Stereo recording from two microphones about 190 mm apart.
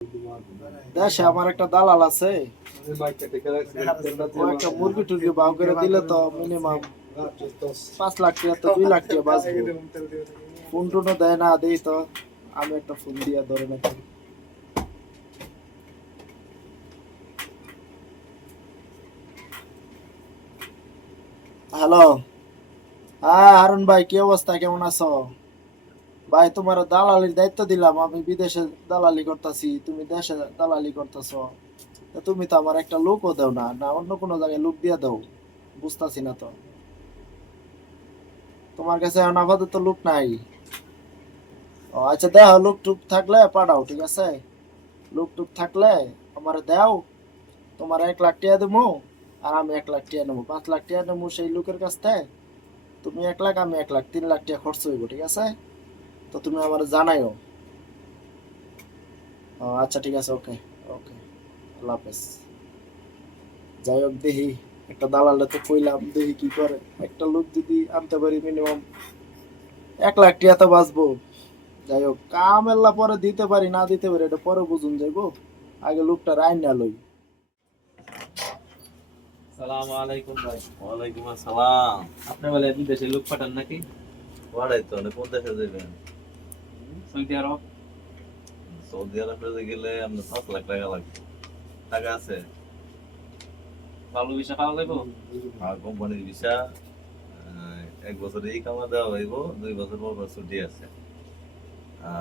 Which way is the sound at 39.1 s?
25° right (ahead or behind).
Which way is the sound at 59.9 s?
25° right (ahead or behind).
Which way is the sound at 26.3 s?
25° right (ahead or behind).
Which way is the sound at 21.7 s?
25° right (ahead or behind).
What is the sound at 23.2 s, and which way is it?
Speech, 25° right (ahead or behind).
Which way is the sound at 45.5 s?
25° right (ahead or behind).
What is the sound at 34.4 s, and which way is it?
Speech, 25° right (ahead or behind).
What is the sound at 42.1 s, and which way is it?
Speech, 25° right (ahead or behind).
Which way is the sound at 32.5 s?
25° right (ahead or behind).